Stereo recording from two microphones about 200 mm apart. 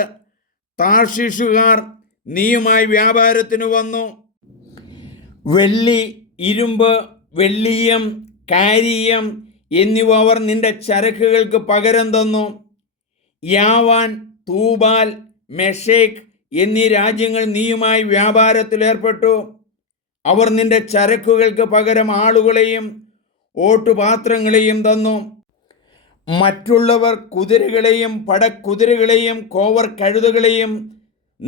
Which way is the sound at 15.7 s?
30° left (ahead or behind).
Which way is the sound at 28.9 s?
35° left (ahead or behind).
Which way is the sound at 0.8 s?
45° left (ahead or behind).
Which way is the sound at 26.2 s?
25° left (ahead or behind).